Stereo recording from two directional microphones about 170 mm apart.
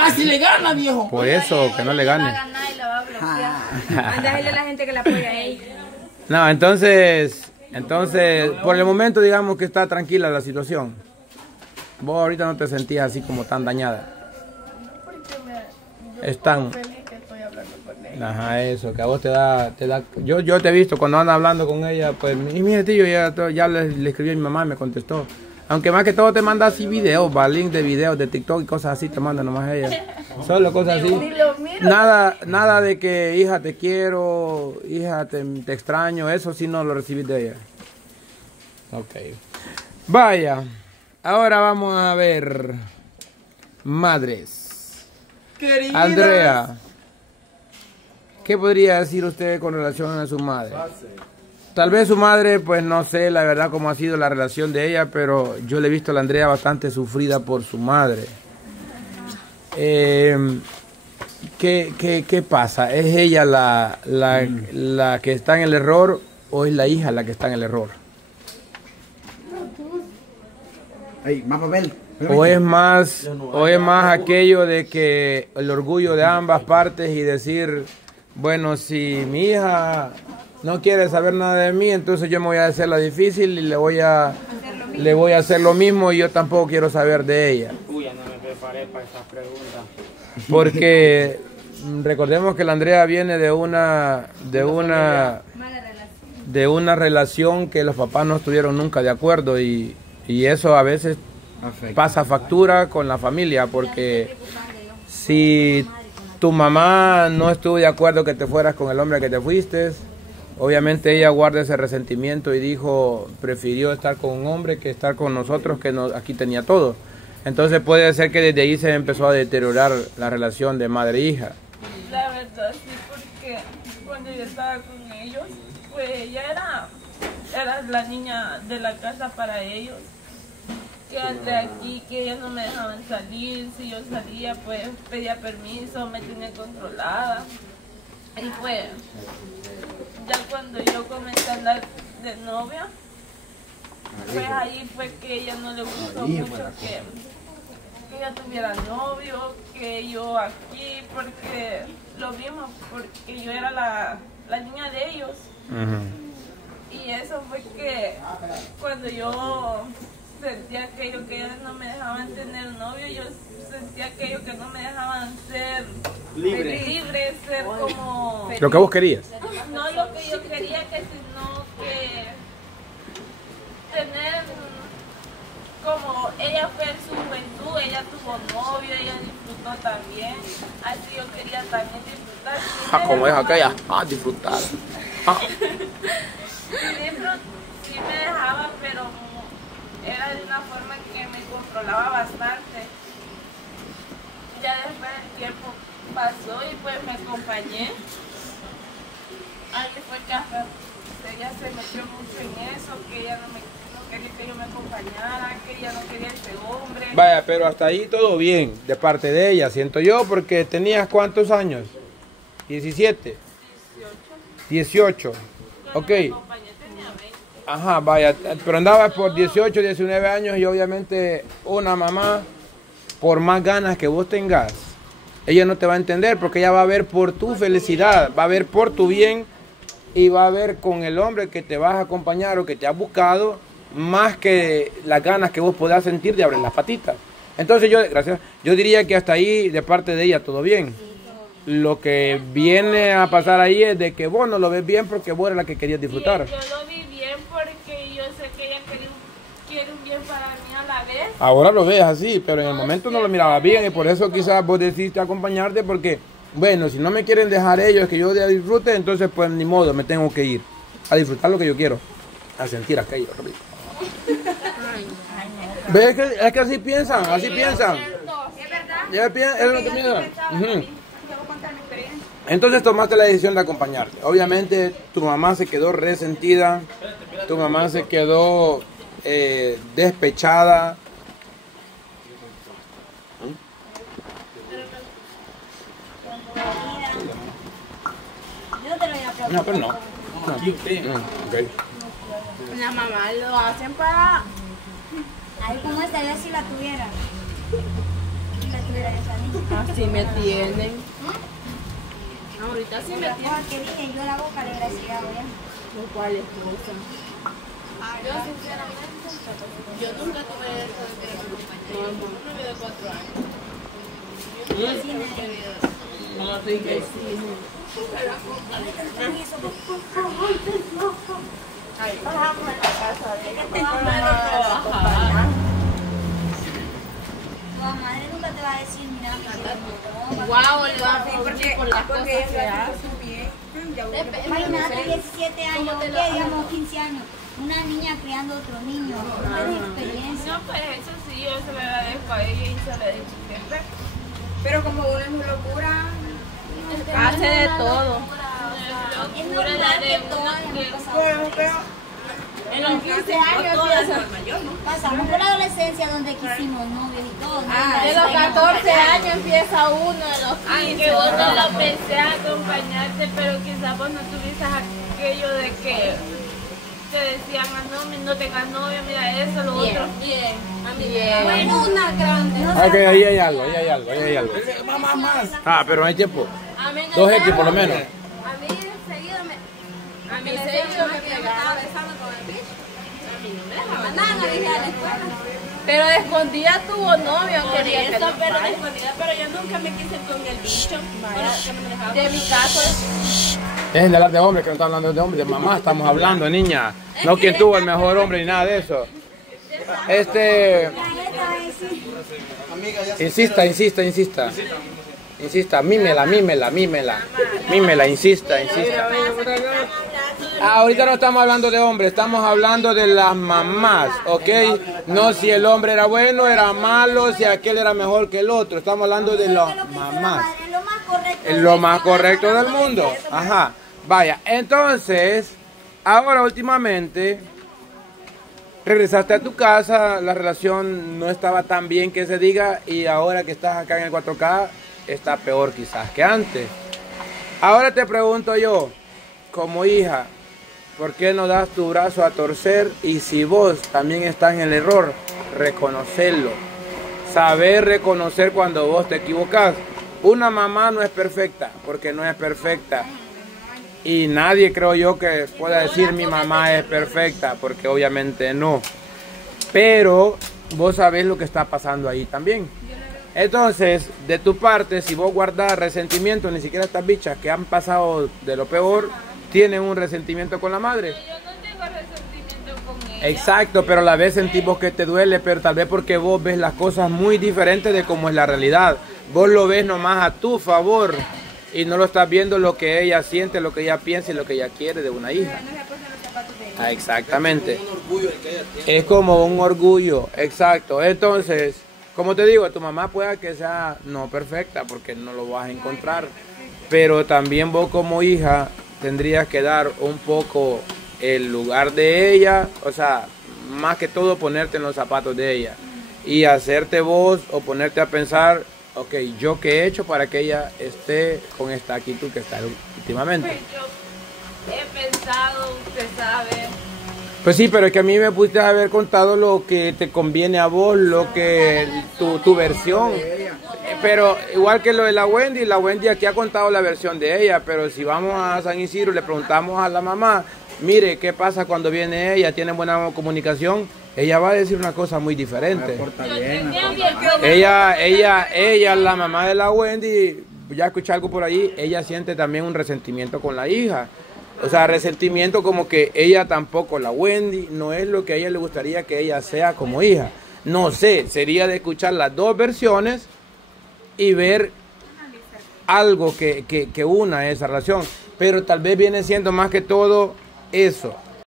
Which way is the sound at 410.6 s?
30° right (ahead or behind).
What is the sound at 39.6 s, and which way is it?
Speech, 10° right (ahead or behind).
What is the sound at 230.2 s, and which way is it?
Speech, 20° left (ahead or behind).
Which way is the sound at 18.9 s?
30° right (ahead or behind).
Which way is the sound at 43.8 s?
25° left (ahead or behind).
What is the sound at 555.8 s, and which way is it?
Speech, 10° right (ahead or behind).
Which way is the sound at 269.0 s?
20° left (ahead or behind).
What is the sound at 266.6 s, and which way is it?
Speech, 15° left (ahead or behind).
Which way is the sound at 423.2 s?
15° right (ahead or behind).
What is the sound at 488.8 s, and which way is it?
Speech, 30° right (ahead or behind).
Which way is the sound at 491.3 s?
10° right (ahead or behind).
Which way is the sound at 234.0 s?
Centre (ahead or behind).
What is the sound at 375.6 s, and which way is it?
Speech, 15° left (ahead or behind).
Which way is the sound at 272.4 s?
10° left (ahead or behind).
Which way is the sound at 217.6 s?
10° left (ahead or behind).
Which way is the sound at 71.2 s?
60° left (ahead or behind).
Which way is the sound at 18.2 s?
5° right (ahead or behind).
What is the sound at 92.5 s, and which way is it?
Speech, 10° right (ahead or behind).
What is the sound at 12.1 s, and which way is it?
A man's voice, 15° right (ahead or behind).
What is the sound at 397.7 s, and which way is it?
Speech, 10° right (ahead or behind).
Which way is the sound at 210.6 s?
Centre (ahead or behind).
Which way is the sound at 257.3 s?
20° left (ahead or behind).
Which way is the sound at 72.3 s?
20° right (ahead or behind).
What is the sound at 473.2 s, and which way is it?
Speech, 15° right (ahead or behind).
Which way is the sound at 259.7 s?
25° left (ahead or behind).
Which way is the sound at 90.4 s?
10° right (ahead or behind).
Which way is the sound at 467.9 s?
10° right (ahead or behind).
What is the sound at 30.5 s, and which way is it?
Speech, 30° right (ahead or behind).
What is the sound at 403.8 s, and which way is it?
Speech, 15° left (ahead or behind).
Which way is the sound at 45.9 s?
25° left (ahead or behind).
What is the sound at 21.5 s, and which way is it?
Speech, 30° right (ahead or behind).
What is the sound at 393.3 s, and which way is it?
Speech, 30° left (ahead or behind).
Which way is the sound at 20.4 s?
10° right (ahead or behind).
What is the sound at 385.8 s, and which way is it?
A woman's voice, 70° right (ahead or behind).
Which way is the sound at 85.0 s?
30° right (ahead or behind).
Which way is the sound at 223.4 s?
Centre (ahead or behind).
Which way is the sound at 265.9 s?
25° left (ahead or behind).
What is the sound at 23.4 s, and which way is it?
Speech, 5° right (ahead or behind).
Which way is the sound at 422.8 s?
35° right (ahead or behind).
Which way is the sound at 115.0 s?
10° right (ahead or behind).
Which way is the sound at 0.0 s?
25° right (ahead or behind).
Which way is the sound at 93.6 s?
10° right (ahead or behind).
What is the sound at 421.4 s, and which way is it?
A man's voice, 15° right (ahead or behind).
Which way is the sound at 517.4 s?
10° right (ahead or behind).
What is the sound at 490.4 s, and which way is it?
Speech, centre (ahead or behind).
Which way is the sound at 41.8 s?
40° left (ahead or behind).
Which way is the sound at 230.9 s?
5° left (ahead or behind).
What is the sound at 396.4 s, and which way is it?
Speech, 5° right (ahead or behind).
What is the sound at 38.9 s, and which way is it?
Speech, 35° right (ahead or behind).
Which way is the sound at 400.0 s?
5° left (ahead or behind).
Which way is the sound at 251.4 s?
30° left (ahead or behind).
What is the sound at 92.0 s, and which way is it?
Speech, 30° right (ahead or behind).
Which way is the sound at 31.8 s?
15° right (ahead or behind).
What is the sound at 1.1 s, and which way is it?
A man's voice, 10° right (ahead or behind).